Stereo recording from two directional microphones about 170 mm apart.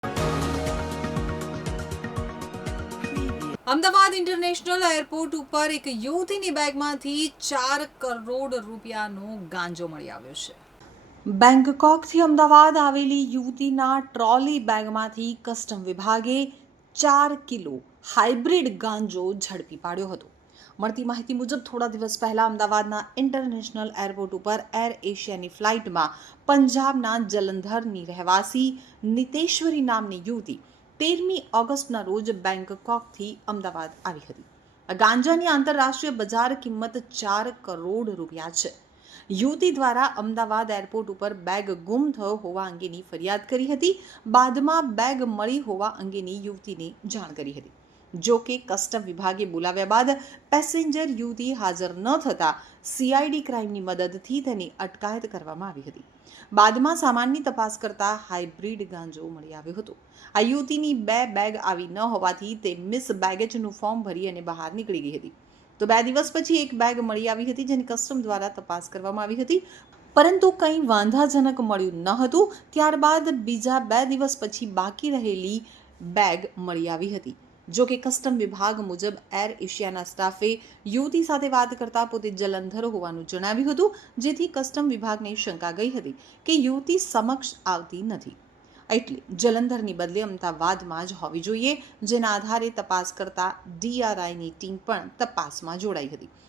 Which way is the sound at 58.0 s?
15° right (ahead or behind).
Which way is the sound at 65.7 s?
15° right (ahead or behind).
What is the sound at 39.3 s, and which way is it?
A woman's voice, 15° right (ahead or behind).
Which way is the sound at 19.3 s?
15° right (ahead or behind).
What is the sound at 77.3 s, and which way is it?
A woman's voice, 20° right (ahead or behind).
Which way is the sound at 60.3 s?
15° right (ahead or behind).